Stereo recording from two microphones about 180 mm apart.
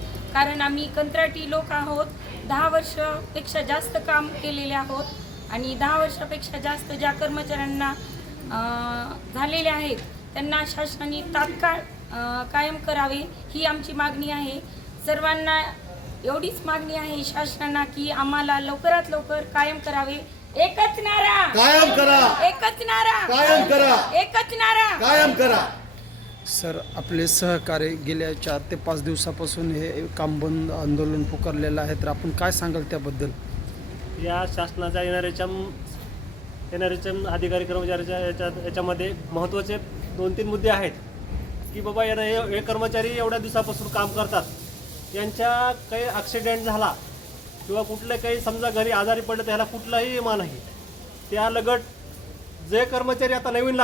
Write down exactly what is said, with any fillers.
कारण आम्ही कंत्राटी लोक आहोत, दहा वर्षापेक्षा जास्त काम केलेले आहोत आणि दहा वर्षापेक्षा जास्त ज्या कर्मचाऱ्यांना झालेले आहेत त्यांना शासनाने तात्काळ कायम करावे ही आमची मागणी आहे। सर्वांना एवढीच मागणी आहे शासनाला की आम्हाला लवकरात लवकर कायम करावे। एकच नारा कायम करा, एकच नारा कायम करा, एकच नारा कायम करा। सर, आपले सहकारी गेल्या चार ते पाच दिवसापासून हे काम बंद आंदोलन पुकारलेलं आहे, तर आपण काय सांगाल त्याबद्दल? या शासनाच्या येणाऱ्याच्या येणाऱ्याच्या अधिकारी कर्मचाऱ्याच्या याच्या याच्यामध्ये महत्त्वाचे दोन तीन मुद्दे आहेत की बाबा यांना हे कर्मचारी एवढ्या दिवसापासून काम करतात, यांच्या काही ॲक्सिडेंट झाला किंवा कुठलं काही समजा घरी आजारी पडलं तर ह्याला कुठलाही विमा नाही, त्या लगट जे कर्मचारी आता नवीन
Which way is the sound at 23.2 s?
40° right (ahead or behind).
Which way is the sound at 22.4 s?
Centre (ahead or behind).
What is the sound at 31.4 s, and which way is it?
A woman's voice, 10° left (ahead or behind).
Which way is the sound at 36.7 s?
Centre (ahead or behind).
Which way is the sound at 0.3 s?
Centre (ahead or behind).